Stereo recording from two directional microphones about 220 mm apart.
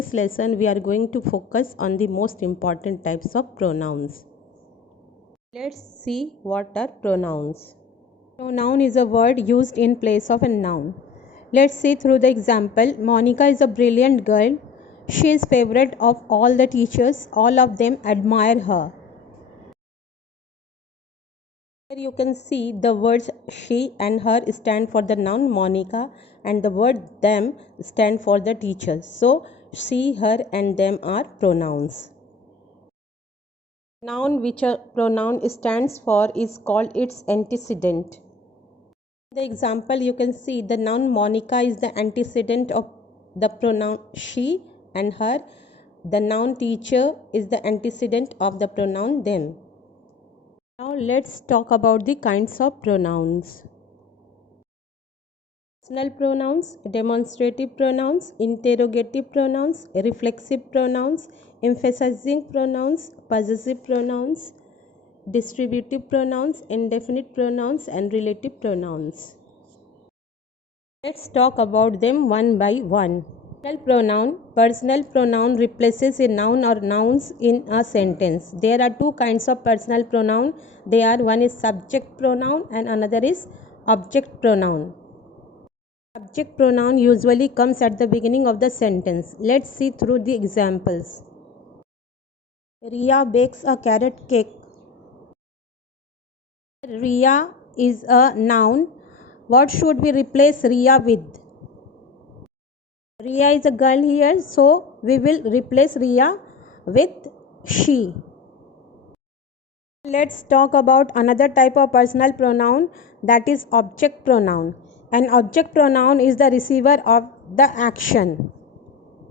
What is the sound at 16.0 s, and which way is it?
A woman's voice, 60° left (ahead or behind).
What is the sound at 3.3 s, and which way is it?
A woman's voice, 70° left (ahead or behind).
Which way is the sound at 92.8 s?
30° left (ahead or behind).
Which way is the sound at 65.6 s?
75° left (ahead or behind).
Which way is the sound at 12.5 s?
40° left (ahead or behind).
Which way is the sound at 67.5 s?
35° left (ahead or behind).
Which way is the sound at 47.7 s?
55° left (ahead or behind).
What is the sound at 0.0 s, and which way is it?
A woman's voice, 65° left (ahead or behind).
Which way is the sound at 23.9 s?
50° left (ahead or behind).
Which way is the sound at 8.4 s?
50° left (ahead or behind).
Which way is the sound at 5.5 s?
Centre (ahead or behind).